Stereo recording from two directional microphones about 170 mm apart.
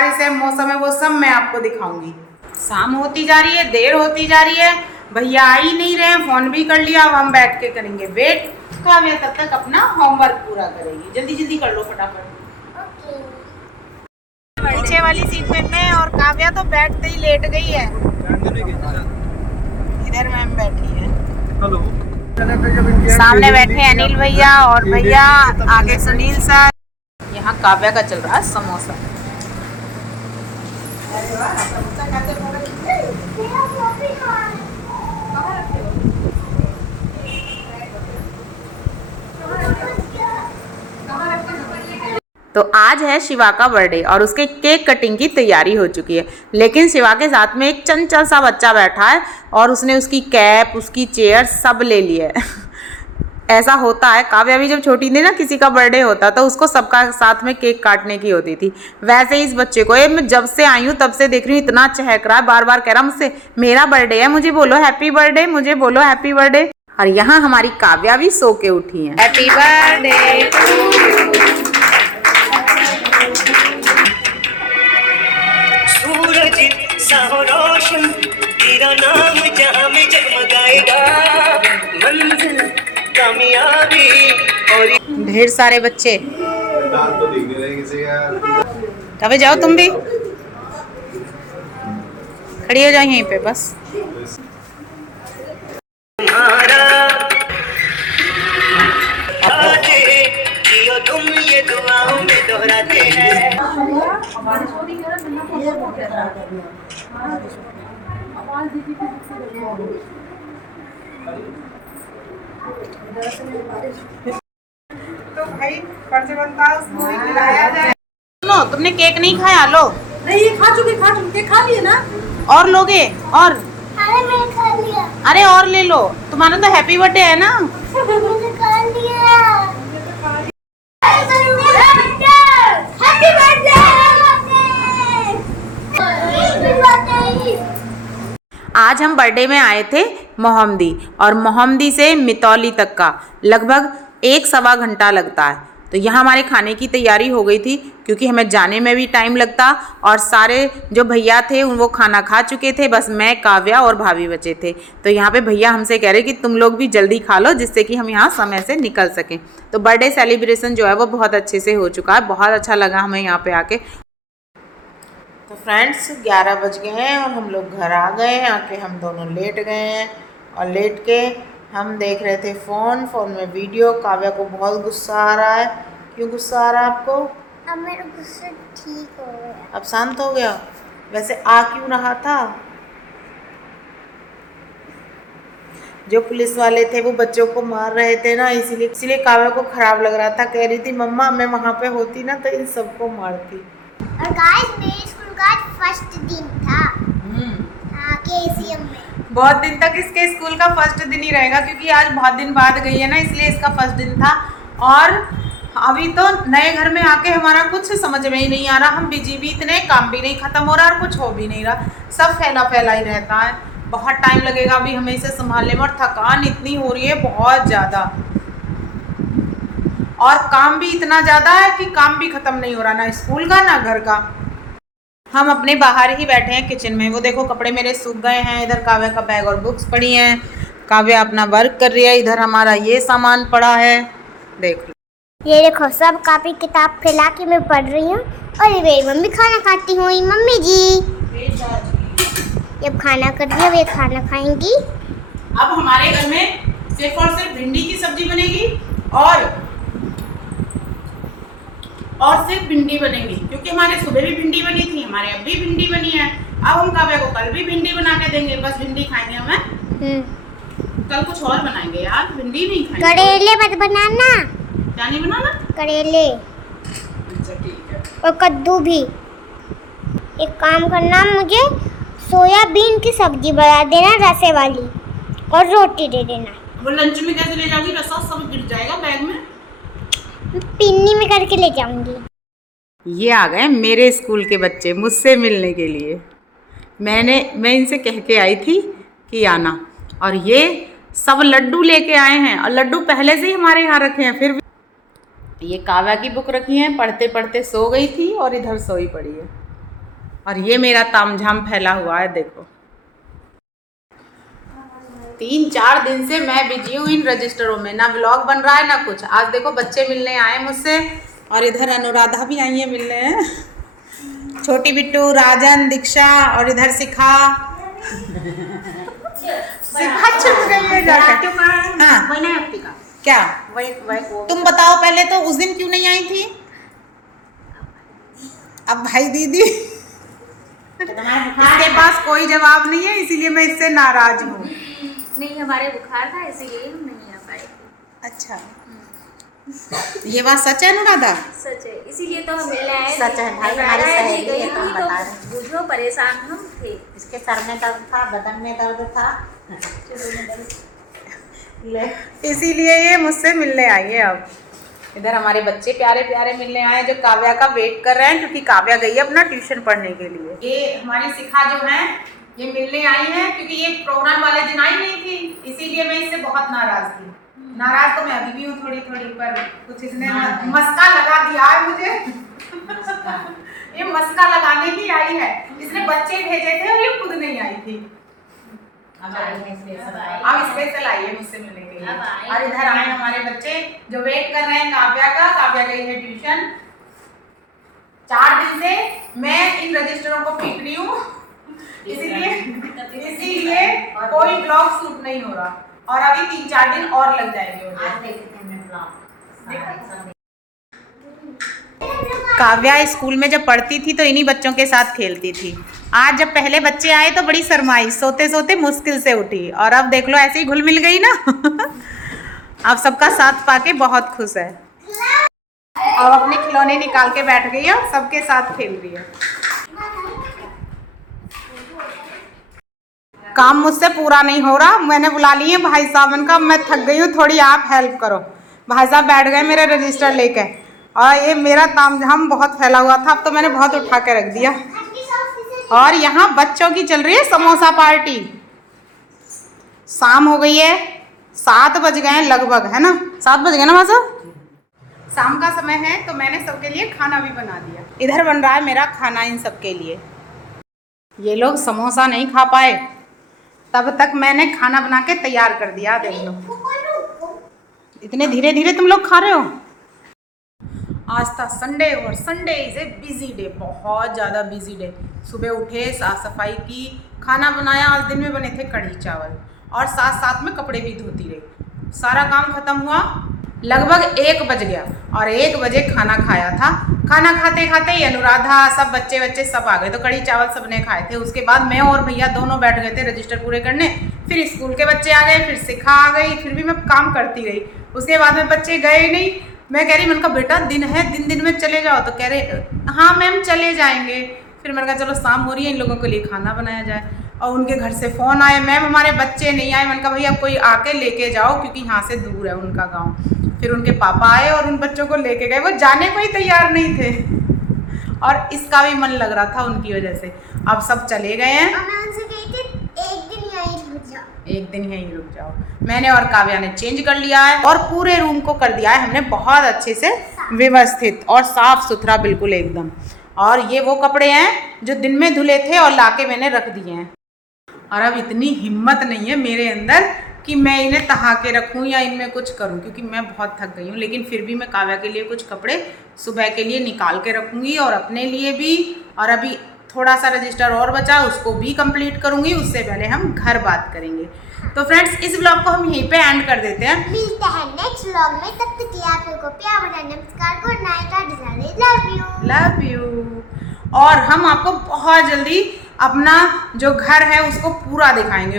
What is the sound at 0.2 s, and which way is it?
A woman's voice, 10° right (ahead or behind).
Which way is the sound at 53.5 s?
10° right (ahead or behind).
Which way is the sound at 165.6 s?
Centre (ahead or behind).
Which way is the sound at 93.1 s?
5° right (ahead or behind).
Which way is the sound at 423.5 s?
10° right (ahead or behind).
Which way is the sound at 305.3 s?
Centre (ahead or behind).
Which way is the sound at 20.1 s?
40° right (ahead or behind).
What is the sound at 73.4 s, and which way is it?
Music, 35° right (ahead or behind).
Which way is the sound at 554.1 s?
Centre (ahead or behind).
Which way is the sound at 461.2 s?
Centre (ahead or behind).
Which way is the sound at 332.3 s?
15° right (ahead or behind).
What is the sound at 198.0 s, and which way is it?
Child singing, 15° right (ahead or behind).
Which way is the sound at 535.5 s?
5° right (ahead or behind).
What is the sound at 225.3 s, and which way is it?
A woman's voice, 5° right (ahead or behind).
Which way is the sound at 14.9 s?
Centre (ahead or behind).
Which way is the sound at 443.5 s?
25° right (ahead or behind).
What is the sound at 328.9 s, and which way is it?
A woman's voice, 60° right (ahead or behind).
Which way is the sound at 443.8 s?
10° right (ahead or behind).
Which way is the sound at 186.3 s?
Centre (ahead or behind).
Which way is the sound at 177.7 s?
20° right (ahead or behind).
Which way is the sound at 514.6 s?
5° right (ahead or behind).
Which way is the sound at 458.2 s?
10° right (ahead or behind).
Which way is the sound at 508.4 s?
5° right (ahead or behind).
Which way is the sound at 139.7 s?
5° right (ahead or behind).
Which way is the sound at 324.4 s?
50° right (ahead or behind).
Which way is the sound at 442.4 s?
5° right (ahead or behind).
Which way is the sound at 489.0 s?
5° right (ahead or behind).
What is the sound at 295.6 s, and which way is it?
A woman's voice, 10° left (ahead or behind).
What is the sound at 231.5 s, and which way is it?
A woman's voice, 30° right (ahead or behind).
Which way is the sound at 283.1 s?
10° left (ahead or behind).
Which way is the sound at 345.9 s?
15° right (ahead or behind).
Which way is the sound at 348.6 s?
55° left (ahead or behind).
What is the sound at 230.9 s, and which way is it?
A woman's voice, 10° right (ahead or behind).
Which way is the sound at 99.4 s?
25° right (ahead or behind).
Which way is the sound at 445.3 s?
10° right (ahead or behind).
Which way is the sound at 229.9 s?
30° right (ahead or behind).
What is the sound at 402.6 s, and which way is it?
A woman's voice, 10° right (ahead or behind).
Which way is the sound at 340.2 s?
65° right (ahead or behind).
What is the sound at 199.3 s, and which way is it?
A woman's voice, 5° right (ahead or behind).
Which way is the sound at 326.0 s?
60° right (ahead or behind).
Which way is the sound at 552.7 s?
Centre (ahead or behind).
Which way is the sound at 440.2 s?
5° right (ahead or behind).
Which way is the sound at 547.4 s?
15° right (ahead or behind).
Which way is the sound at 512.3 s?
15° right (ahead or behind).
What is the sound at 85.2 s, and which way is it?
A woman's voice, 15° right (ahead or behind).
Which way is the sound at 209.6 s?
5° right (ahead or behind).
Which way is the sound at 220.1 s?
5° right (ahead or behind).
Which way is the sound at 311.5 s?
45° right (ahead or behind).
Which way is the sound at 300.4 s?
25° left (ahead or behind).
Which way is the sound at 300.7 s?
10° left (ahead or behind).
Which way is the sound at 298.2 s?
15° right (ahead or behind).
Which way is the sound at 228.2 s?
Centre (ahead or behind).